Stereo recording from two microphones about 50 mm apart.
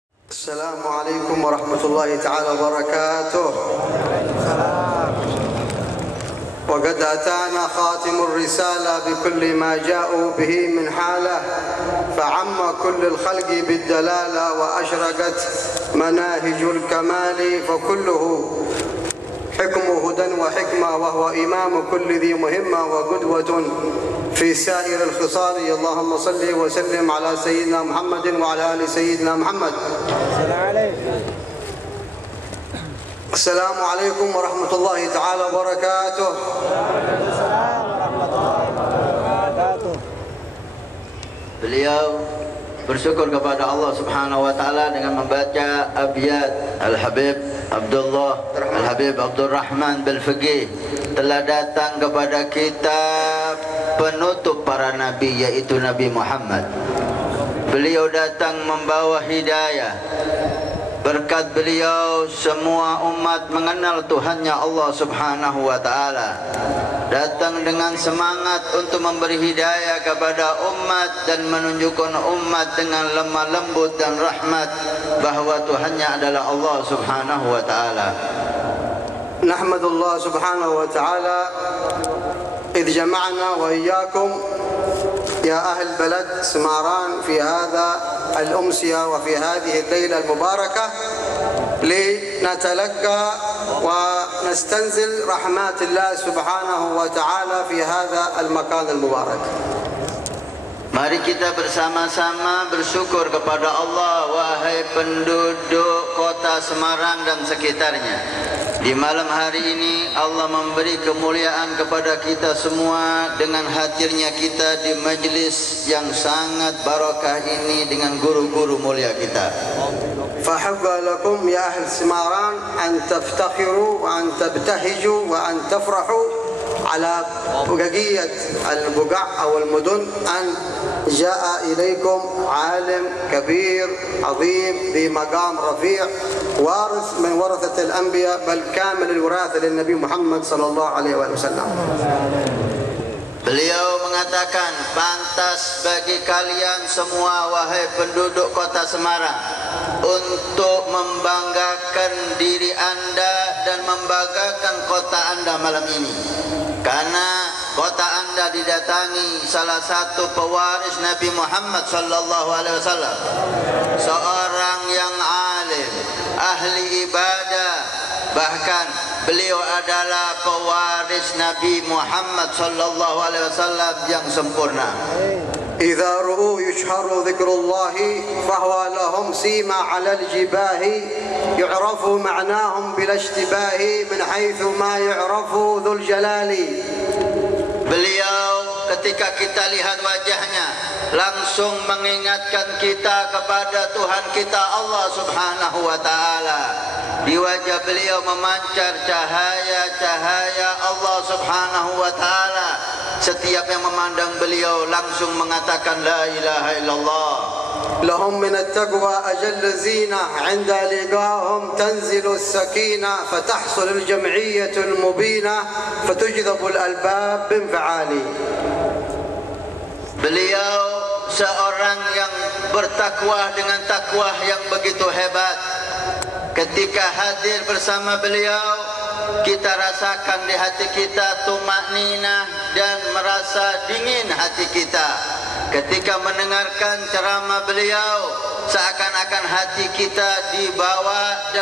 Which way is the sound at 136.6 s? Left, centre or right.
Centre.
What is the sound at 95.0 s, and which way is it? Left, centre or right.
A man's voice, centre.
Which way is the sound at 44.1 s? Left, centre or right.
Centre.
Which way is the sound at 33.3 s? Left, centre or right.
Centre.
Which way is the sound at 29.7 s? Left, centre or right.
Centre.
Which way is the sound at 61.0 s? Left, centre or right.
Centre.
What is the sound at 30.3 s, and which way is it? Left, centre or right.
Speech, right.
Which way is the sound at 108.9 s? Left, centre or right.
Centre.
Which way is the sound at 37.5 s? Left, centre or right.
Right.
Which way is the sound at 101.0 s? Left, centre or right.
Centre.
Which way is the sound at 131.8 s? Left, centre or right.
Centre.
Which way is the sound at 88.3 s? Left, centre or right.
Centre.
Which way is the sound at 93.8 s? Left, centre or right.
Centre.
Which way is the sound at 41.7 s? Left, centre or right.
Centre.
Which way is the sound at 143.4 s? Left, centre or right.
Centre.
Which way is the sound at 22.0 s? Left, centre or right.
Centre.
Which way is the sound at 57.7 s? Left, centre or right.
Centre.